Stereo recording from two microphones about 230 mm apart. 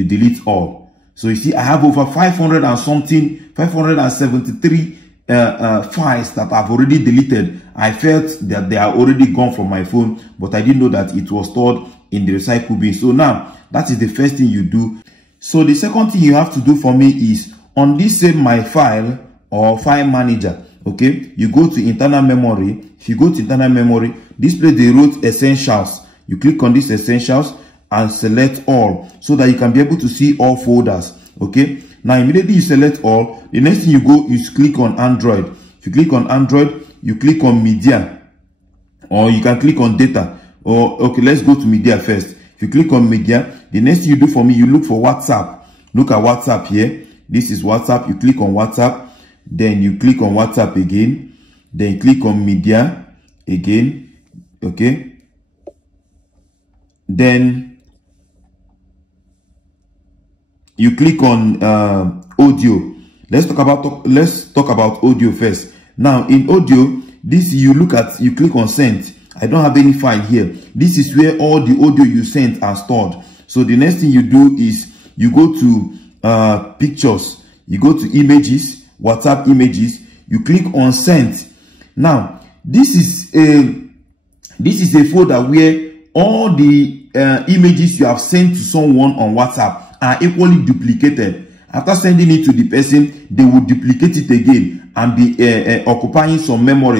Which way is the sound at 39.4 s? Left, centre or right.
Centre.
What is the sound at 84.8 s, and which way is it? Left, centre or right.
A man's voice, centre.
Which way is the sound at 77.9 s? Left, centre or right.
Centre.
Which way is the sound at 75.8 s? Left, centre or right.
Centre.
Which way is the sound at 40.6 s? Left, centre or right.
Left.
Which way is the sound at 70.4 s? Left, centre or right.
Centre.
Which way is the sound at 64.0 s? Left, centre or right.
Centre.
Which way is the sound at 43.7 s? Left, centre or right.
Centre.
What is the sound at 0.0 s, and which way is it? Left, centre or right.
Speech, centre.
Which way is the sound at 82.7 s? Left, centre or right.
Centre.